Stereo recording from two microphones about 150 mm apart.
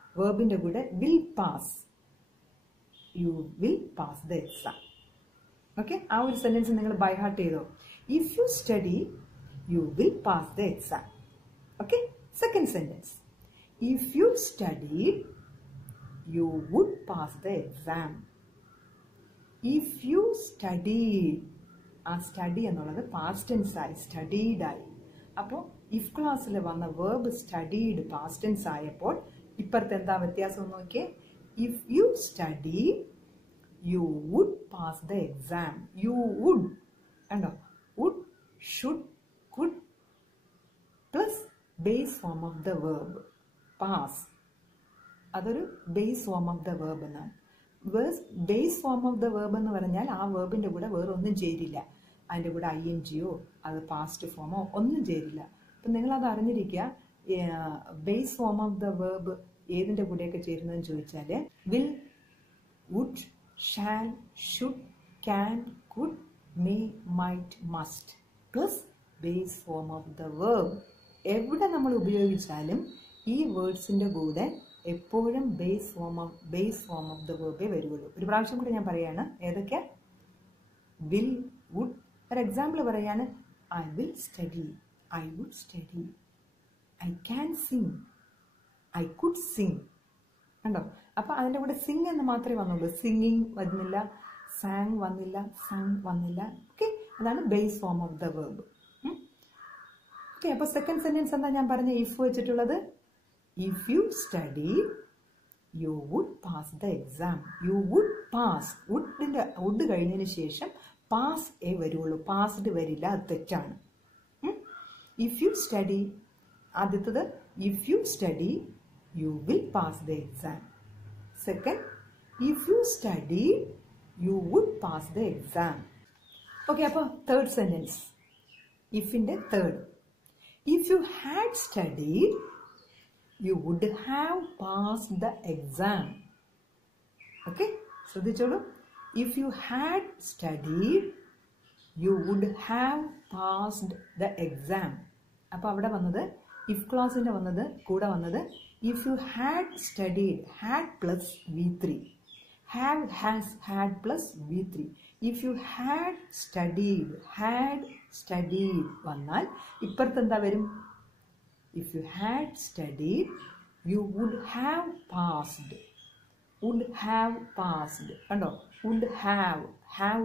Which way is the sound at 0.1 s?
15° right (ahead or behind).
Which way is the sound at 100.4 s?
15° right (ahead or behind).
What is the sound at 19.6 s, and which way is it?
A woman's voice, 15° right (ahead or behind).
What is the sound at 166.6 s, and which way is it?
A woman's voice, 15° right (ahead or behind).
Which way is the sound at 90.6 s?
15° right (ahead or behind).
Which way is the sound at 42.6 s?
15° right (ahead or behind).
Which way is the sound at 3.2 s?
15° right (ahead or behind).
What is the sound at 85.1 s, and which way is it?
Speech, 15° right (ahead or behind).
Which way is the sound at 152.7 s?
15° right (ahead or behind).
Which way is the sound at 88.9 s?
20° right (ahead or behind).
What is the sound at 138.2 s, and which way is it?
A woman's voice, 10° right (ahead or behind).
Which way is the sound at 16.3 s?
15° right (ahead or behind).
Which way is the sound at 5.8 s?
15° right (ahead or behind).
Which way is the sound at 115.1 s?
15° right (ahead or behind).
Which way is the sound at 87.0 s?
15° right (ahead or behind).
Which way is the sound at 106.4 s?
15° right (ahead or behind).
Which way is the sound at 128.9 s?
15° right (ahead or behind).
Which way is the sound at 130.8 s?
15° right (ahead or behind).